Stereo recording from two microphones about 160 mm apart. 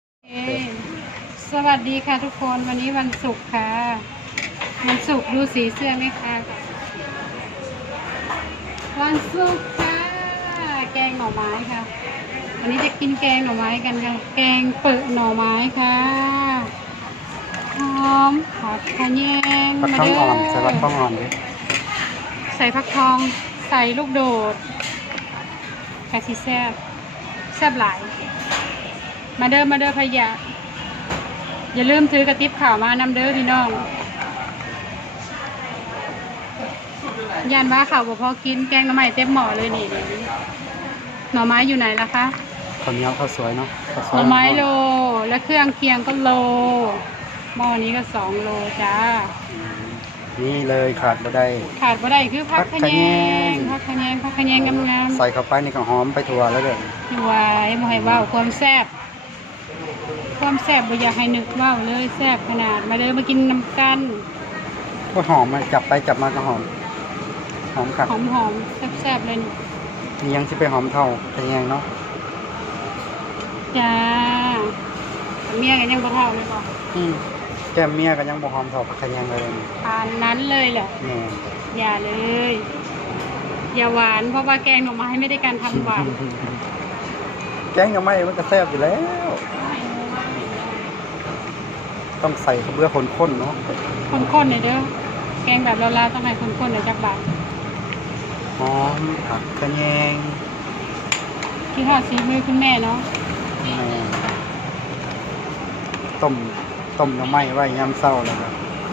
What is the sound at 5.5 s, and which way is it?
Speech, 55° right (ahead or behind).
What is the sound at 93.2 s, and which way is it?
Speech, 20° left (ahead or behind).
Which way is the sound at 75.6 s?
55° right (ahead or behind).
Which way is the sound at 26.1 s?
35° right (ahead or behind).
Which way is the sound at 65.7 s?
10° left (ahead or behind).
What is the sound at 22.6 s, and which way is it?
A woman's voice, 15° right (ahead or behind).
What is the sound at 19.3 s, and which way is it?
Speech, 20° left (ahead or behind).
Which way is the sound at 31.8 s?
35° right (ahead or behind).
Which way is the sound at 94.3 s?
40° right (ahead or behind).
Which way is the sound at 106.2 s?
15° left (ahead or behind).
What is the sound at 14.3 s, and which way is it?
Speech, 45° right (ahead or behind).